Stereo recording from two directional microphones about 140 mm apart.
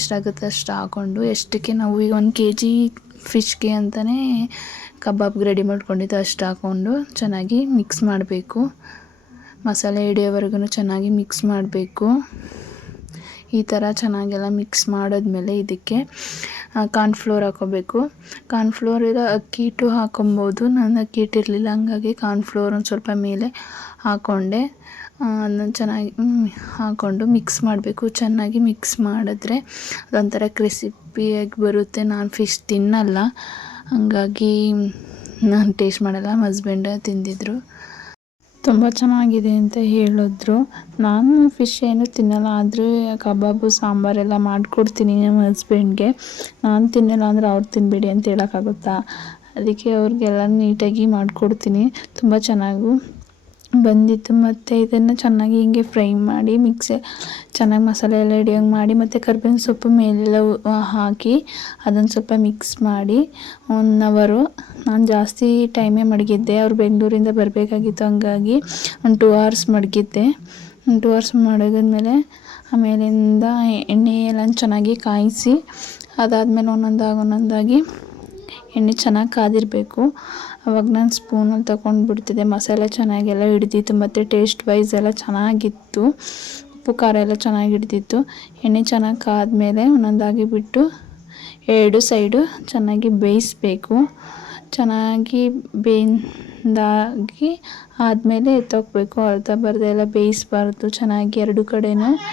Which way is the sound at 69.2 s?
40° left (ahead or behind).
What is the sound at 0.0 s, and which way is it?
Speech, 20° left (ahead or behind).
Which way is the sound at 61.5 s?
45° left (ahead or behind).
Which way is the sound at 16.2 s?
Centre (ahead or behind).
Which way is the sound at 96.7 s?
45° left (ahead or behind).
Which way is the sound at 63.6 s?
25° left (ahead or behind).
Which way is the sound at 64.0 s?
40° left (ahead or behind).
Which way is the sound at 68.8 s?
30° left (ahead or behind).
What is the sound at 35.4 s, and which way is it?
Speech, 5° left (ahead or behind).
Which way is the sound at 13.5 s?
20° left (ahead or behind).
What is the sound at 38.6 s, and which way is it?
A woman's voice, 45° left (ahead or behind).